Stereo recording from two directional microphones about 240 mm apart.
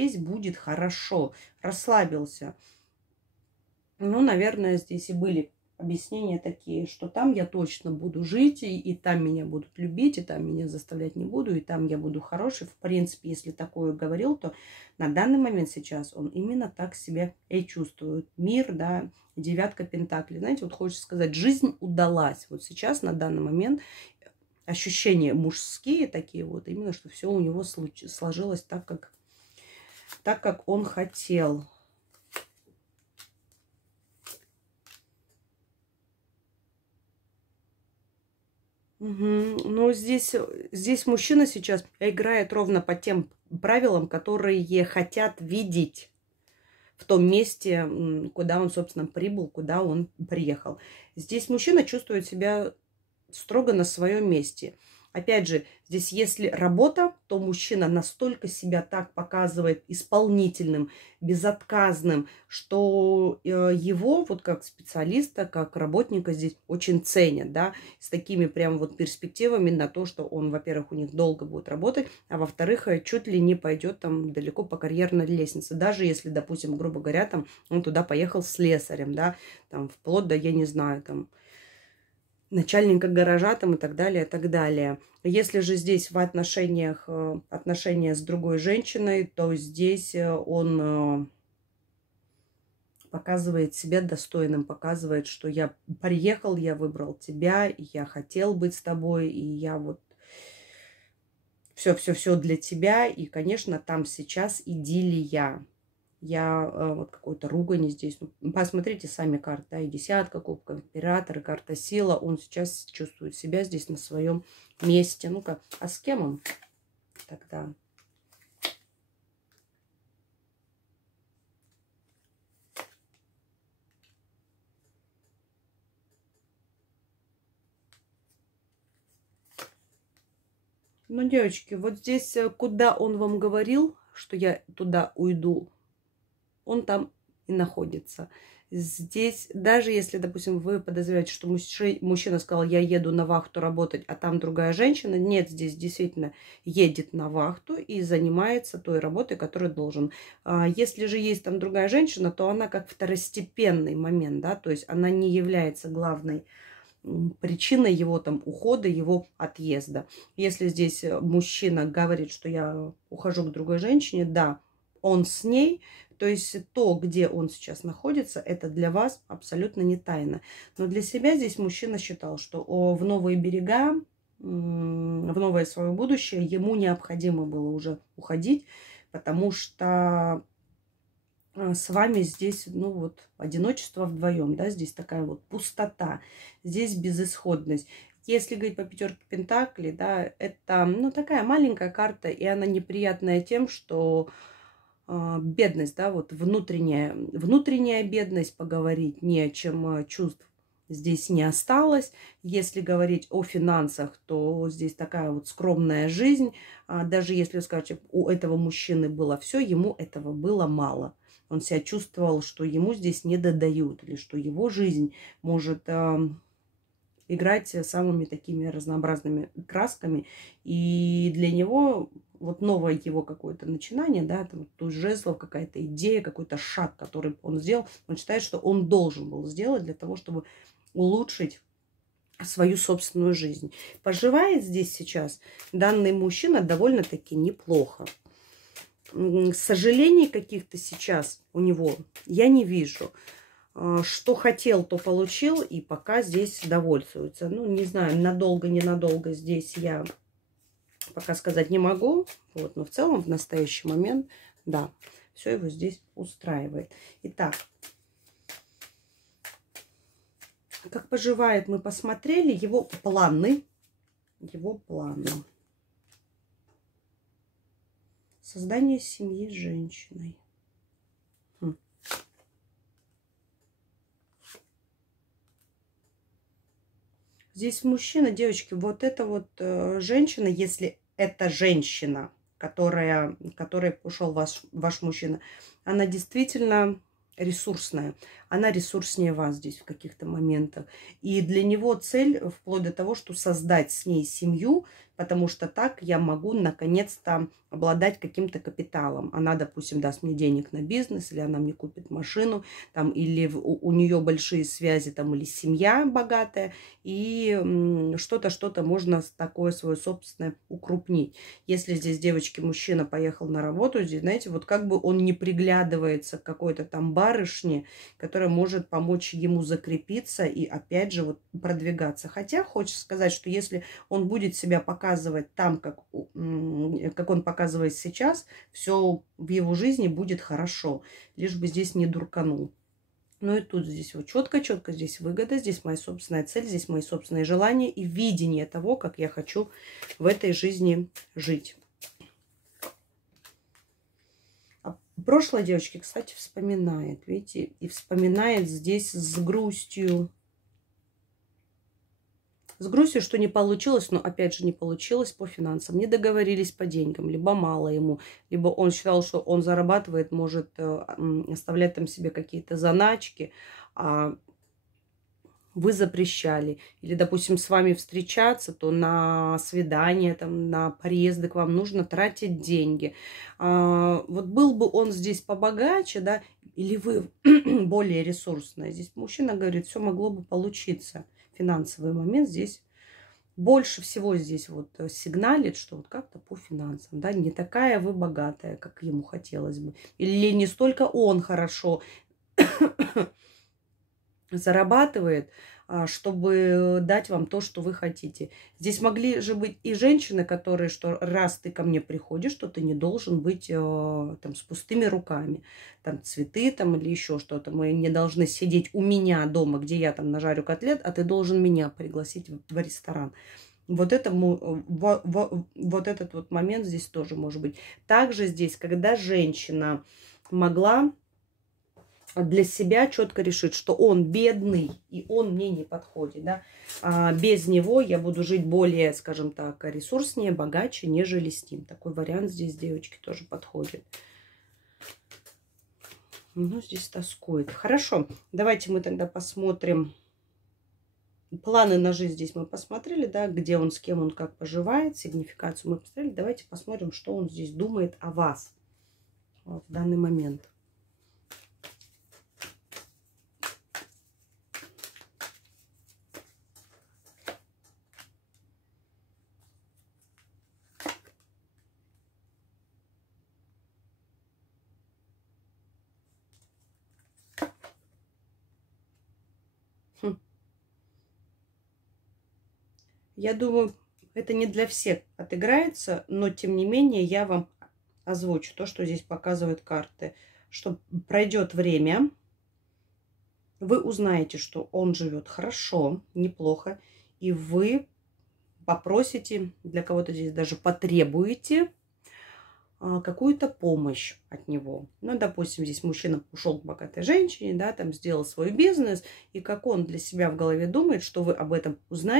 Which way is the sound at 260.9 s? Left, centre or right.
Right.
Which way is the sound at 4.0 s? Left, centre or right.
Right.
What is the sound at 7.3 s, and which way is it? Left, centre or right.
Speech, right.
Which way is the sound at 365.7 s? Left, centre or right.
Right.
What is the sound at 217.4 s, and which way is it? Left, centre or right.
Speech, right.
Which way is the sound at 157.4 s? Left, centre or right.
Right.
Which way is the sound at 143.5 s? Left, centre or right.
Right.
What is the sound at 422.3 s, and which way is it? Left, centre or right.
Speech, right.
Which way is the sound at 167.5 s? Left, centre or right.
Right.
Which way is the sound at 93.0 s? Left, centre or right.
Right.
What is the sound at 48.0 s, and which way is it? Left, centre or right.
Speech, right.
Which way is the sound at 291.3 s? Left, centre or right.
Right.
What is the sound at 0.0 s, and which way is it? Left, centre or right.
Speech, right.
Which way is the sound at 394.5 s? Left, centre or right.
Right.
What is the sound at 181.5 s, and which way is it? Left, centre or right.
Speech, right.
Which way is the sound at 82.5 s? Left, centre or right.
Right.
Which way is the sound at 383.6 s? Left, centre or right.
Right.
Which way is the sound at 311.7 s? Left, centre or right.
Right.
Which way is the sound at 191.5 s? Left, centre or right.
Right.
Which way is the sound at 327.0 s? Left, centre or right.
Right.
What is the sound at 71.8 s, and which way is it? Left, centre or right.
Speech, right.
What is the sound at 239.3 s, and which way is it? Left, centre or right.
Speech, right.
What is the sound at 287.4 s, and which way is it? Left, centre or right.
Speech, right.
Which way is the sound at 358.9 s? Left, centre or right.
Right.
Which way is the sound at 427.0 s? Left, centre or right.
Right.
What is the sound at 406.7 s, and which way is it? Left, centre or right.
Speech, right.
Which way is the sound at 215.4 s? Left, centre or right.
Right.